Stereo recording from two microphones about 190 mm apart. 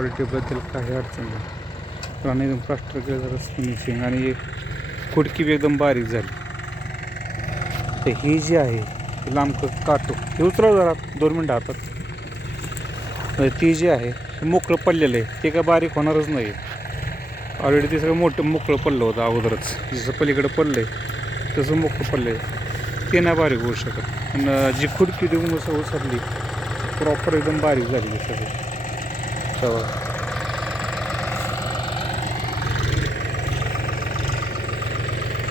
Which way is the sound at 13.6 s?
Centre (ahead or behind).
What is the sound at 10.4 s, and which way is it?
Speech, 5° right (ahead or behind).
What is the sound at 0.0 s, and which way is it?
Speech, centre (ahead or behind).